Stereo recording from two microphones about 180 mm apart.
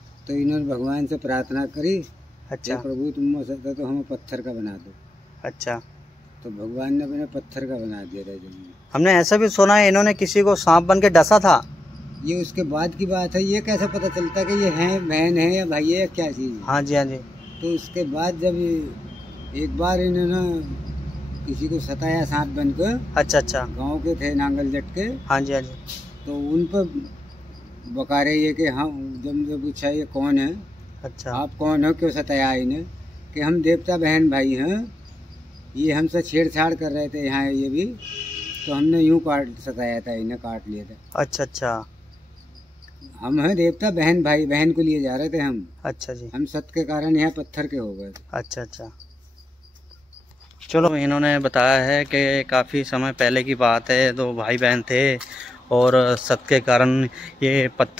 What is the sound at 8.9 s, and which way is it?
Speech, centre (ahead or behind).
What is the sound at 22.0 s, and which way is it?
Speech, 10° right (ahead or behind).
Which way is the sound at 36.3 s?
10° right (ahead or behind).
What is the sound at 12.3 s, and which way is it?
Speech, 45° right (ahead or behind).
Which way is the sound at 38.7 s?
10° right (ahead or behind).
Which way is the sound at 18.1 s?
15° right (ahead or behind).